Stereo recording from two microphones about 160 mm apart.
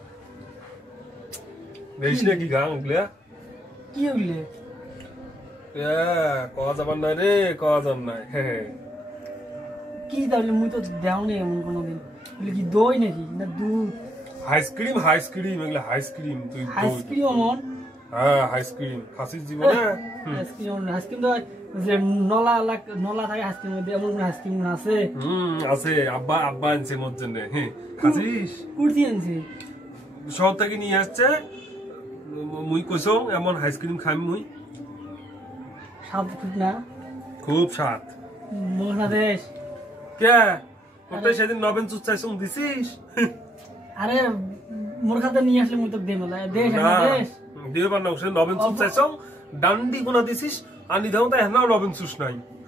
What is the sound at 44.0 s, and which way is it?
A man's voice, centre (ahead or behind).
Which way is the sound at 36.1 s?
5° right (ahead or behind).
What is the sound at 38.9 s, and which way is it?
Speech, 10° right (ahead or behind).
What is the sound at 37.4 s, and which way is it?
A man's voice, 15° left (ahead or behind).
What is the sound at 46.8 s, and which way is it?
A man's voice, 15° left (ahead or behind).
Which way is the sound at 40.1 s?
10° left (ahead or behind).